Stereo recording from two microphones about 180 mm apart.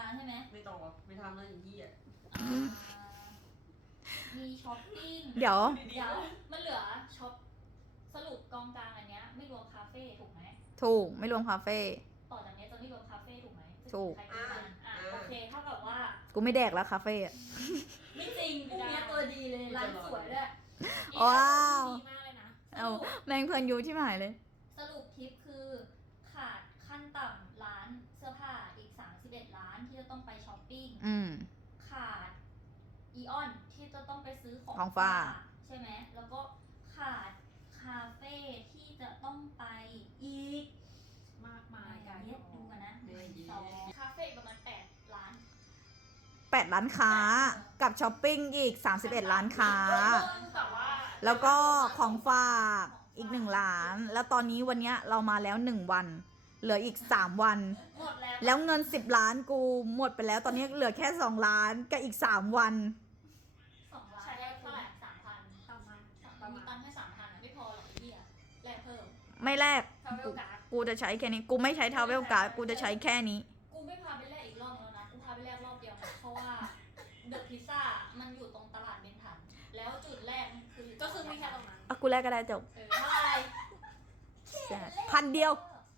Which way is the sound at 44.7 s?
20° right (ahead or behind).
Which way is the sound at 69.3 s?
10° right (ahead or behind).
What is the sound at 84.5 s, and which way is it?
Children playing, 10° right (ahead or behind).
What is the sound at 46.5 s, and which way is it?
Speech, 15° right (ahead or behind).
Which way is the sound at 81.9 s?
10° right (ahead or behind).